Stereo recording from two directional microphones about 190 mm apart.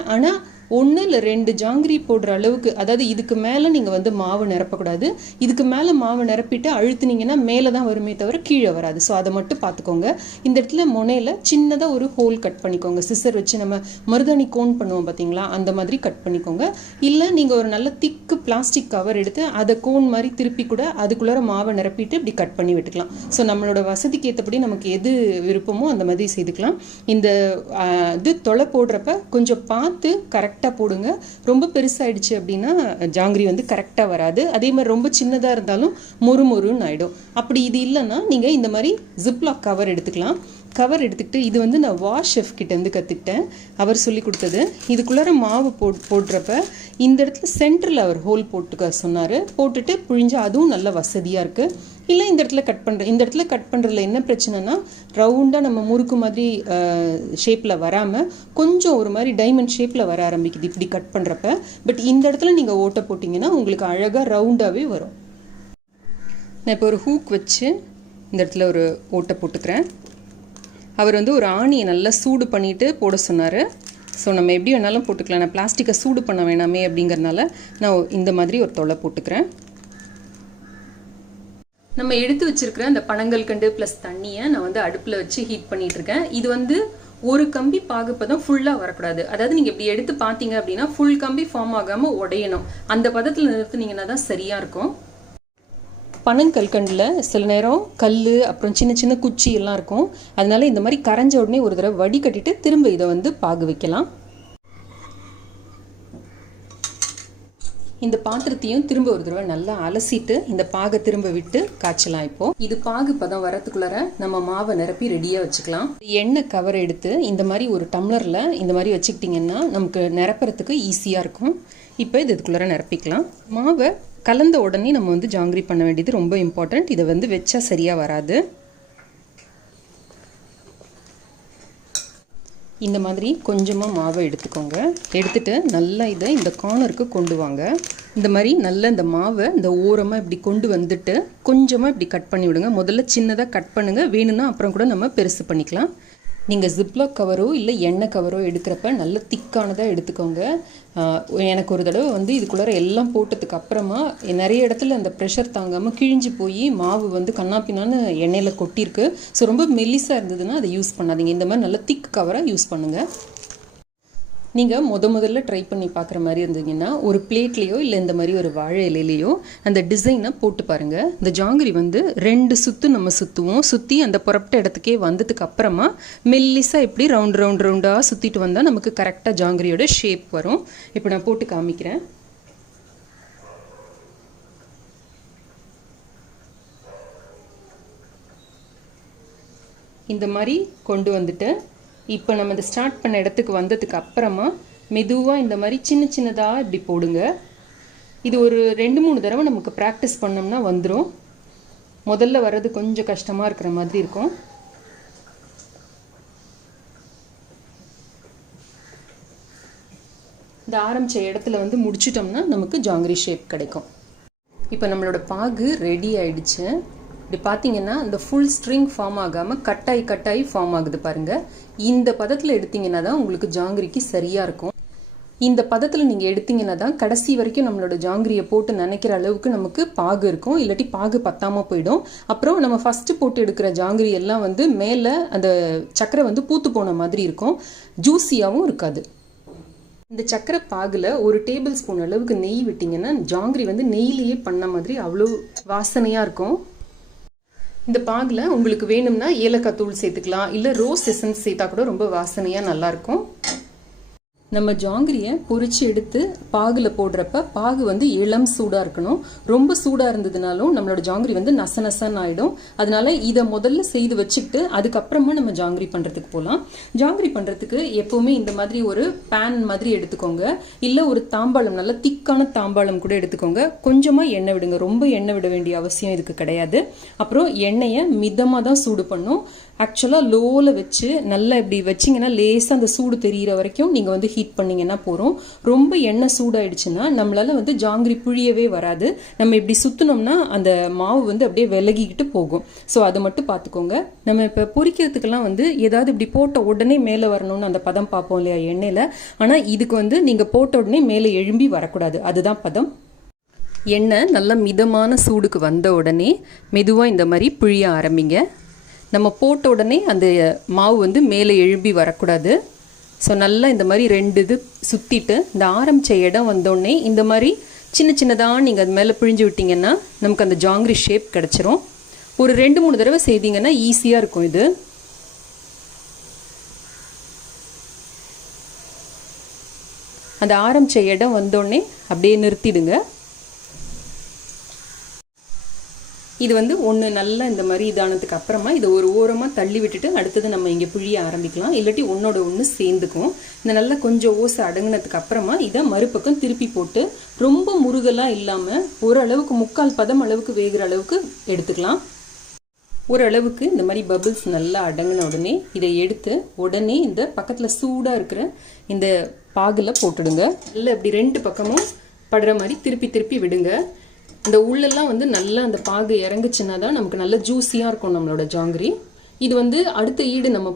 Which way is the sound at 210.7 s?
40° right (ahead or behind).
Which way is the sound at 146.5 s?
35° right (ahead or behind).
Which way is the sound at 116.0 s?
35° right (ahead or behind).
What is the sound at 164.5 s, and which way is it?
A woman's voice, 35° right (ahead or behind).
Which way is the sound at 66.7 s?
40° right (ahead or behind).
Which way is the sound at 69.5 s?
50° right (ahead or behind).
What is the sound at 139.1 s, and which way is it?
Speech, 45° right (ahead or behind).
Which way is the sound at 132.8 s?
30° right (ahead or behind).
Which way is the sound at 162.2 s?
35° right (ahead or behind).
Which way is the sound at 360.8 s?
40° left (ahead or behind).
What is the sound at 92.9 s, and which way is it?
A woman's voice, centre (ahead or behind).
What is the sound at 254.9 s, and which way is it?
A woman's voice, 30° left (ahead or behind).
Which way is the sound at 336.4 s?
45° left (ahead or behind).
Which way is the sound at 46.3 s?
40° right (ahead or behind).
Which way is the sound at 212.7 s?
30° right (ahead or behind).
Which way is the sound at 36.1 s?
25° right (ahead or behind).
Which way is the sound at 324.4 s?
40° left (ahead or behind).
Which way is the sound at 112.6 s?
20° left (ahead or behind).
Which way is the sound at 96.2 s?
25° right (ahead or behind).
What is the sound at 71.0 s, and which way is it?
A woman's voice, 45° right (ahead or behind).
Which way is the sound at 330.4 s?
35° left (ahead or behind).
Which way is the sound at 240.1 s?
15° right (ahead or behind).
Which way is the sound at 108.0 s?
30° right (ahead or behind).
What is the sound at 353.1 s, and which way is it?
Speech, 40° left (ahead or behind).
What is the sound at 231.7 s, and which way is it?
Speech, 25° right (ahead or behind).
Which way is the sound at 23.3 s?
30° right (ahead or behind).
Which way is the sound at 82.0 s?
Centre (ahead or behind).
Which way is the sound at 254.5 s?
30° left (ahead or behind).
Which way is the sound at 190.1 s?
45° right (ahead or behind).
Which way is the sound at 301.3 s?
30° left (ahead or behind).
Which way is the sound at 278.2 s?
30° left (ahead or behind).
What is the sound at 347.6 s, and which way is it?
Speech, 30° left (ahead or behind).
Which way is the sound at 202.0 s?
45° right (ahead or behind).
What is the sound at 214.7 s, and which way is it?
A woman's voice, 10° right (ahead or behind).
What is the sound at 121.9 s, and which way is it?
Speech, 50° right (ahead or behind).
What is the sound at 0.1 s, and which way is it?
Speech, 35° right (ahead or behind).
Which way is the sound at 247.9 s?
5° right (ahead or behind).